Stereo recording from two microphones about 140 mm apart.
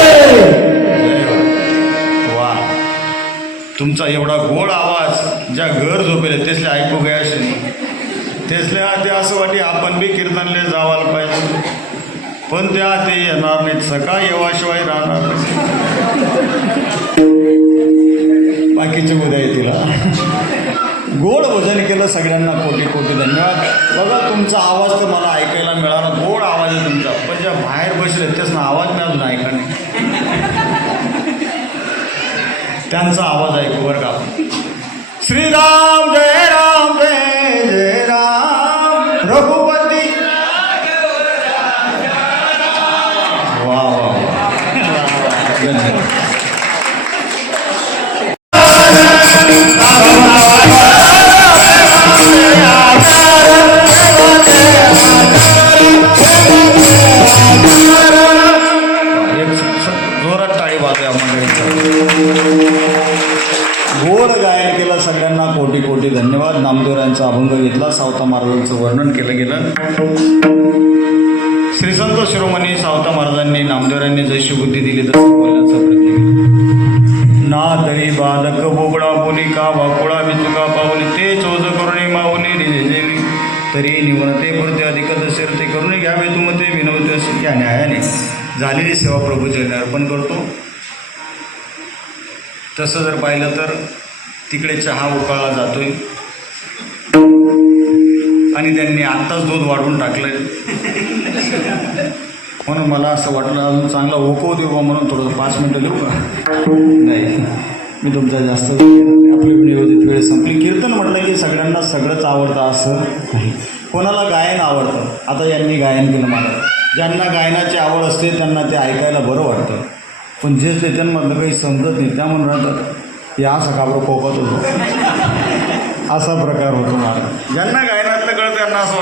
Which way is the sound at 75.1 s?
15° right (ahead or behind).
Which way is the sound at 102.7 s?
20° right (ahead or behind).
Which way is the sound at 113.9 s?
50° right (ahead or behind).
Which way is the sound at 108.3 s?
50° right (ahead or behind).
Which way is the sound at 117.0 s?
55° right (ahead or behind).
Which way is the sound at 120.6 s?
45° right (ahead or behind).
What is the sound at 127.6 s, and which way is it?
A man's voice, 20° right (ahead or behind).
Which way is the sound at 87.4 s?
25° right (ahead or behind).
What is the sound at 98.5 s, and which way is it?
A man's voice, 15° right (ahead or behind).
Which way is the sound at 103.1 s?
35° right (ahead or behind).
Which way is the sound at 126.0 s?
35° right (ahead or behind).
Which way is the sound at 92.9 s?
15° right (ahead or behind).